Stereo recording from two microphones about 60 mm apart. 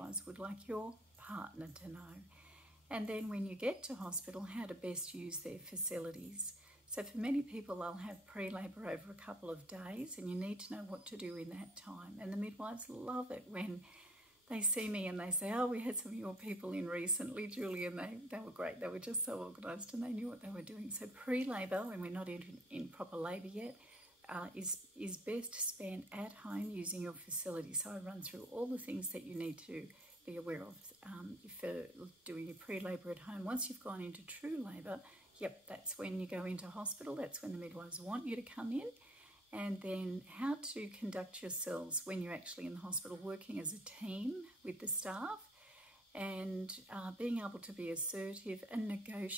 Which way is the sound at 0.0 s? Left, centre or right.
Centre.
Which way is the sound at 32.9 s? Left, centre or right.
Right.